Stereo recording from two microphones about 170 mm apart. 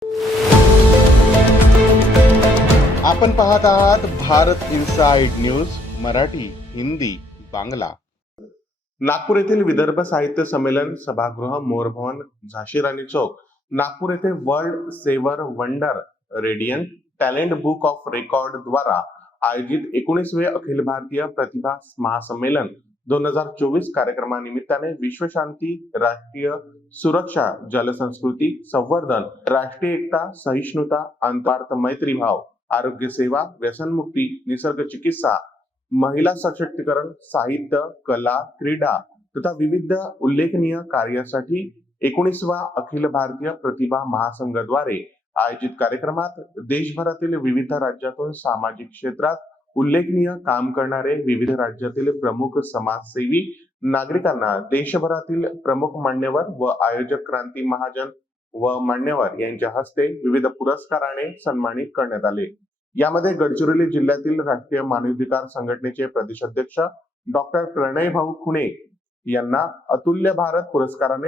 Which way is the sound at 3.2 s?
20° left (ahead or behind).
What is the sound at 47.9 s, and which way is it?
Speech, 10° left (ahead or behind).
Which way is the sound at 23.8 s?
10° left (ahead or behind).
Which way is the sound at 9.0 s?
10° left (ahead or behind).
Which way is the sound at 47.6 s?
10° left (ahead or behind).